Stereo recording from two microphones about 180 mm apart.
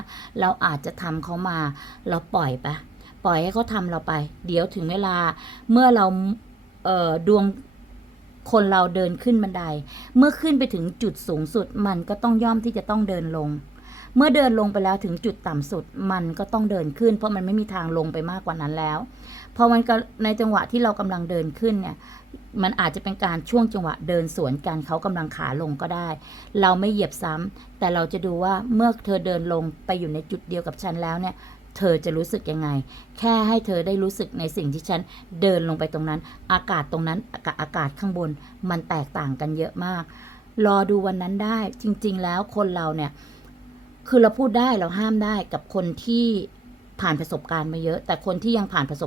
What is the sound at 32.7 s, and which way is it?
A woman's voice, 20° right (ahead or behind).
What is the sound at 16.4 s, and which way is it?
A woman's voice, 15° right (ahead or behind).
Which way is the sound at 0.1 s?
25° right (ahead or behind).